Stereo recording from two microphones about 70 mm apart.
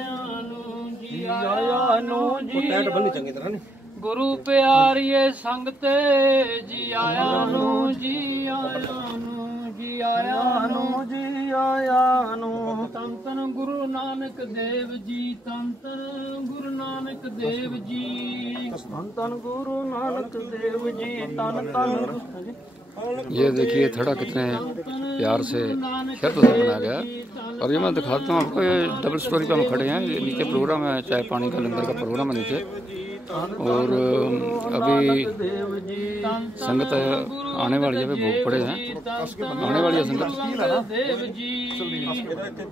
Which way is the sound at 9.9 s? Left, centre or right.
Right.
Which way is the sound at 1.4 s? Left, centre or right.
Right.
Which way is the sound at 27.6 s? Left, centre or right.
Centre.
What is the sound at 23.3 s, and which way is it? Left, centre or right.
Speech, centre.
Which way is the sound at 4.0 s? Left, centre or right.
Centre.